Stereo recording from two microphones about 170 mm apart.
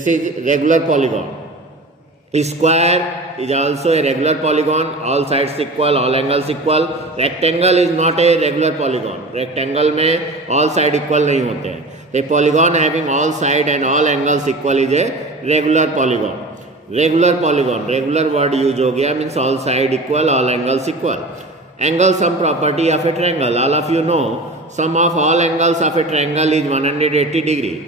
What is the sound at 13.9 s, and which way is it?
A man's voice, 45° right (ahead or behind).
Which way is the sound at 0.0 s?
50° right (ahead or behind).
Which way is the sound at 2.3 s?
40° right (ahead or behind).